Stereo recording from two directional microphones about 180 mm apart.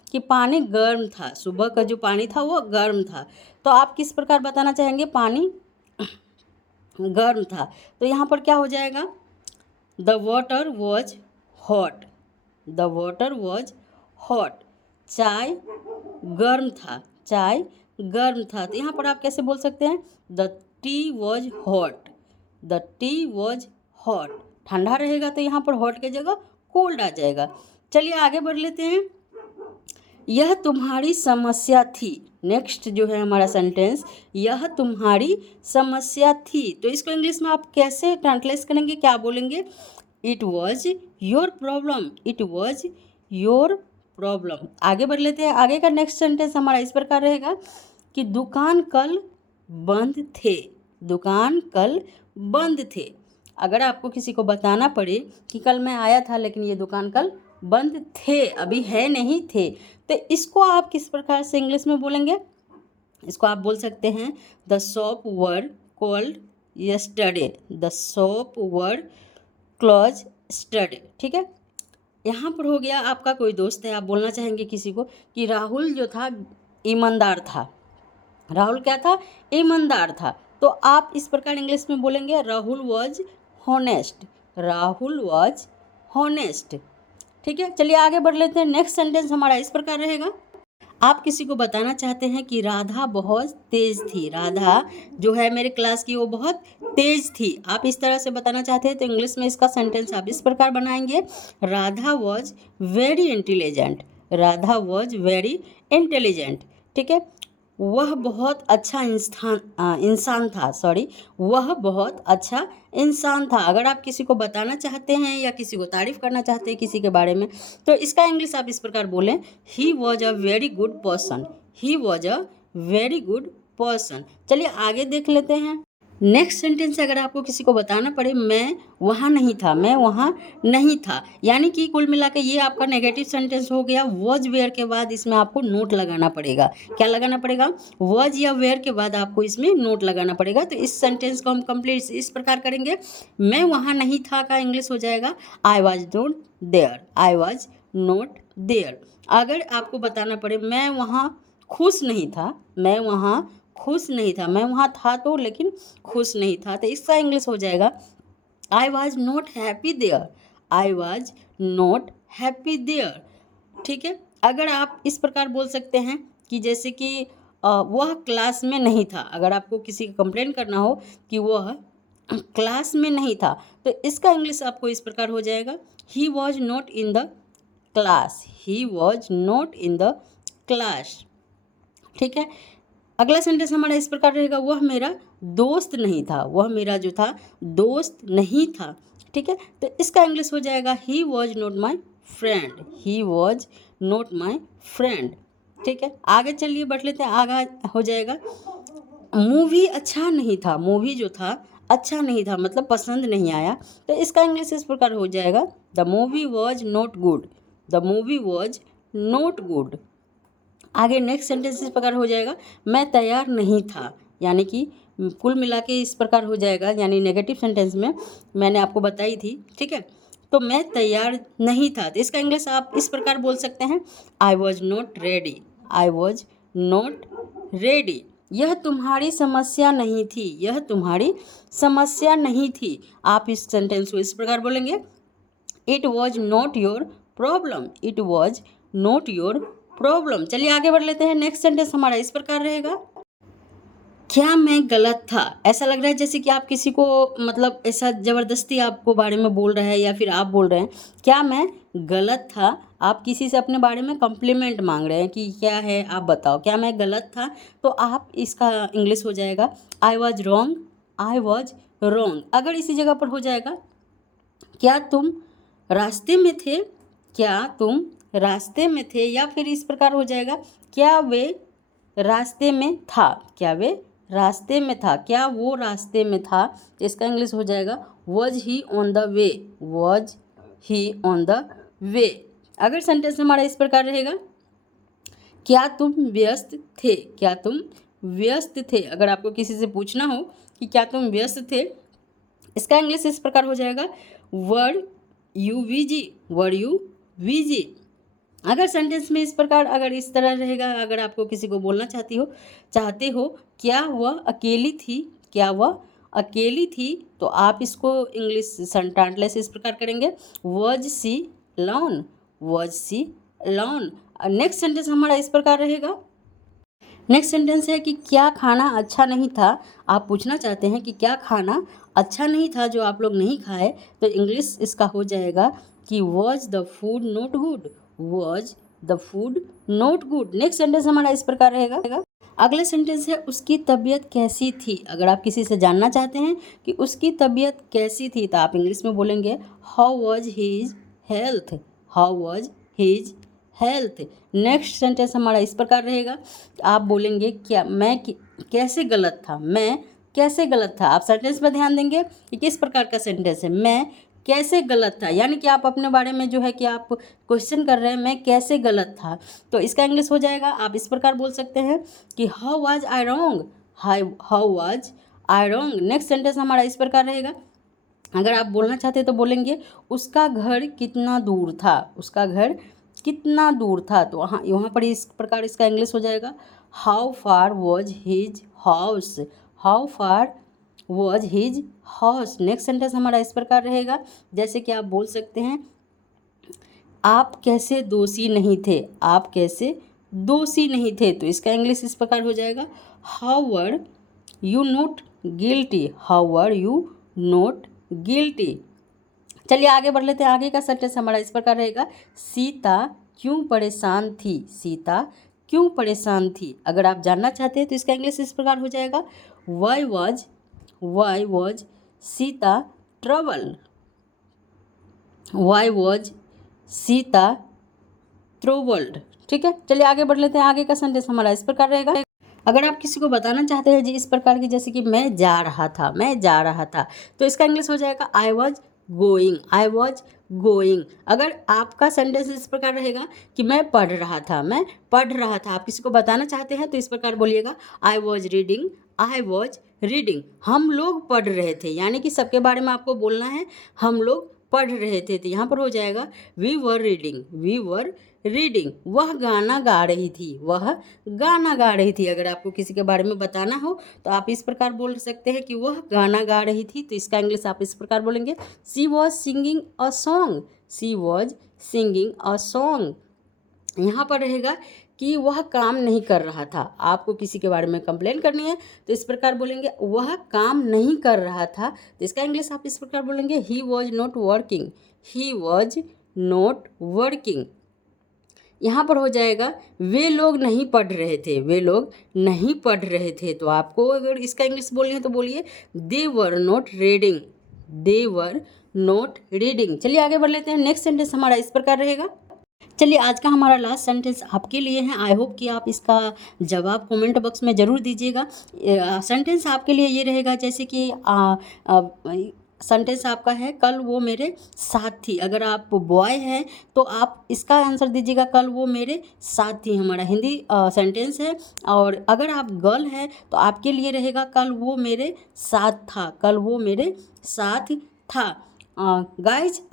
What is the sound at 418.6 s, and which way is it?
Speech, 35° left (ahead or behind).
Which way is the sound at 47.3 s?
30° left (ahead or behind).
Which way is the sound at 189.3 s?
35° left (ahead or behind).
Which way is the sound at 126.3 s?
40° left (ahead or behind).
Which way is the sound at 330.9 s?
30° left (ahead or behind).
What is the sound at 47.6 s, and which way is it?
Speech, 20° left (ahead or behind).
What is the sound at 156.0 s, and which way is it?
Speech, 35° left (ahead or behind).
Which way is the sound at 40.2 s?
40° left (ahead or behind).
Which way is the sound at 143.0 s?
25° left (ahead or behind).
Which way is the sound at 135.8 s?
40° left (ahead or behind).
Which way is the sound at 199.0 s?
25° left (ahead or behind).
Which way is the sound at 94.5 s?
35° left (ahead or behind).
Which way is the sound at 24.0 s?
35° left (ahead or behind).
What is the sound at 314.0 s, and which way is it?
Speech, 25° left (ahead or behind).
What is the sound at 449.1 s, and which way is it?
Speech, 30° left (ahead or behind).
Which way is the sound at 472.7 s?
30° left (ahead or behind).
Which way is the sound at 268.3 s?
40° left (ahead or behind).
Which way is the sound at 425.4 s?
35° left (ahead or behind).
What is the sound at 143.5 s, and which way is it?
Speech, 40° left (ahead or behind).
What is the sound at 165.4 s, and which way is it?
A woman's voice, 35° left (ahead or behind).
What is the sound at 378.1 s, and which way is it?
Speech, 35° left (ahead or behind).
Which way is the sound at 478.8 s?
25° left (ahead or behind).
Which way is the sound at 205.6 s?
30° left (ahead or behind).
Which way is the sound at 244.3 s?
40° left (ahead or behind).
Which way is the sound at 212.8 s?
30° left (ahead or behind).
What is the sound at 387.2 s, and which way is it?
Speech, 40° left (ahead or behind).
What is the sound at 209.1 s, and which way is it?
A woman's voice, 20° left (ahead or behind).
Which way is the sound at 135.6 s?
25° left (ahead or behind).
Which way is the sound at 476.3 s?
20° left (ahead or behind).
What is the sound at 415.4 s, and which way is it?
A woman's voice, 25° left (ahead or behind).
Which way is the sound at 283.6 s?
35° left (ahead or behind).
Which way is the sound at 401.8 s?
35° left (ahead or behind).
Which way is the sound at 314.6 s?
35° left (ahead or behind).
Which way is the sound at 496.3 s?
35° left (ahead or behind).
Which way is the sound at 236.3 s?
25° left (ahead or behind).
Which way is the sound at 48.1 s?
30° left (ahead or behind).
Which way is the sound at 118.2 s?
35° left (ahead or behind).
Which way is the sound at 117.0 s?
35° left (ahead or behind).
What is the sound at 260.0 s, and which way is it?
A woman's voice, 35° left (ahead or behind).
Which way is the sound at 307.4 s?
35° left (ahead or behind).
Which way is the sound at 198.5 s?
25° left (ahead or behind).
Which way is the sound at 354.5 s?
35° left (ahead or behind).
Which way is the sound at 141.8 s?
40° left (ahead or behind).